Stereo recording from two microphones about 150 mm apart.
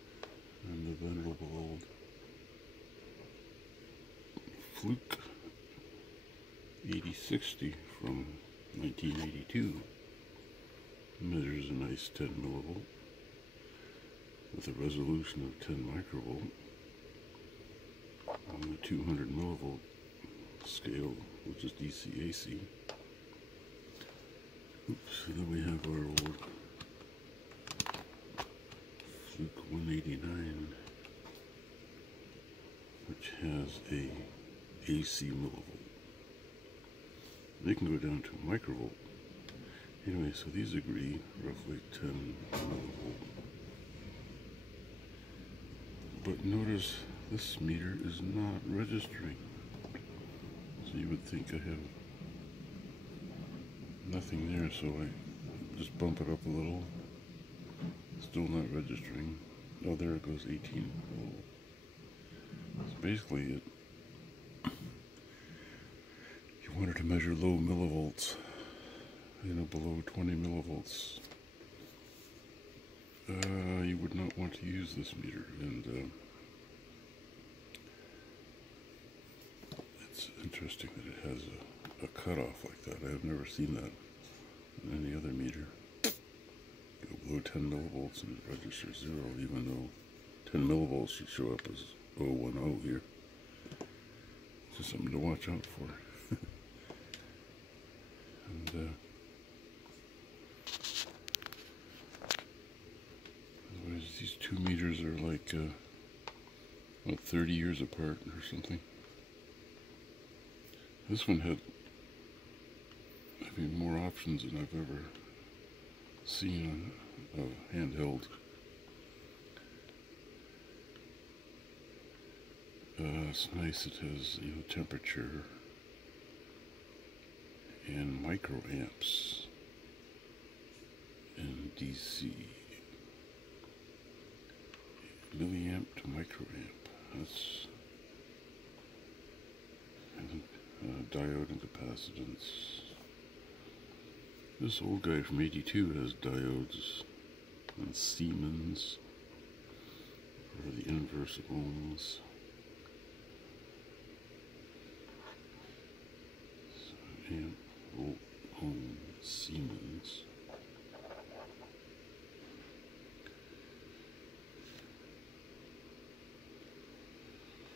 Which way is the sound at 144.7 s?
5° right (ahead or behind).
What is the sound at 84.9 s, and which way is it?
Speech, centre (ahead or behind).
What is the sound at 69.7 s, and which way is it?
Speech, centre (ahead or behind).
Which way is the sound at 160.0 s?
35° left (ahead or behind).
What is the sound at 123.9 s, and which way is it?
Speech, 5° right (ahead or behind).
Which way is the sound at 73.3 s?
Centre (ahead or behind).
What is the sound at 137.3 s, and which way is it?
Speech, 35° left (ahead or behind).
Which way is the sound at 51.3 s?
Centre (ahead or behind).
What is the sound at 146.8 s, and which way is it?
Speech, 35° left (ahead or behind).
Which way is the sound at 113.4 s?
5° right (ahead or behind).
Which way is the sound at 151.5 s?
Centre (ahead or behind).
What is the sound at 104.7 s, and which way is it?
Speech, 5° left (ahead or behind).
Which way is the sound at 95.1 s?
5° left (ahead or behind).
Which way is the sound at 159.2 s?
30° left (ahead or behind).